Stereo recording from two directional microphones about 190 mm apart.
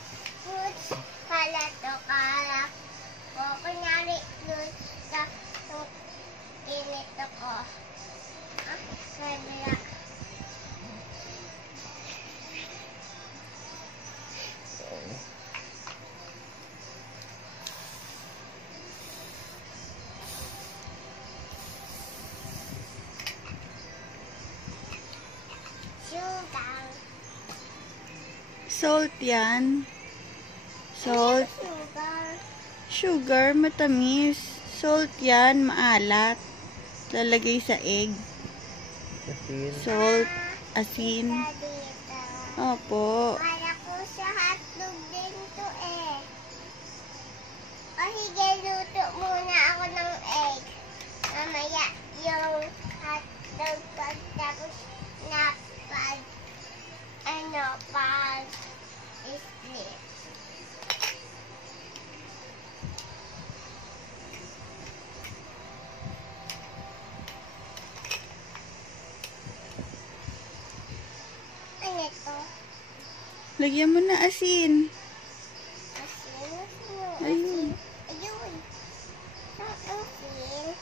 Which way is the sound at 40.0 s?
25° left (ahead or behind).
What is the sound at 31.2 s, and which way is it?
Speech, 20° left (ahead or behind).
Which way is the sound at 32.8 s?
25° left (ahead or behind).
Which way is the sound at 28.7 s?
15° left (ahead or behind).